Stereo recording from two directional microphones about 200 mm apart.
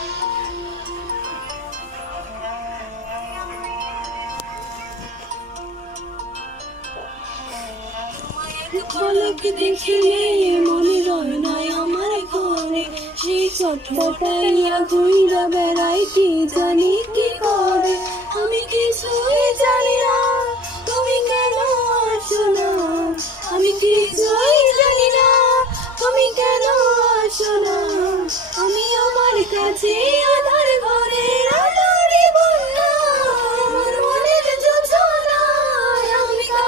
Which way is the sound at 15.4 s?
15° right (ahead or behind).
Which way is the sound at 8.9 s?
35° right (ahead or behind).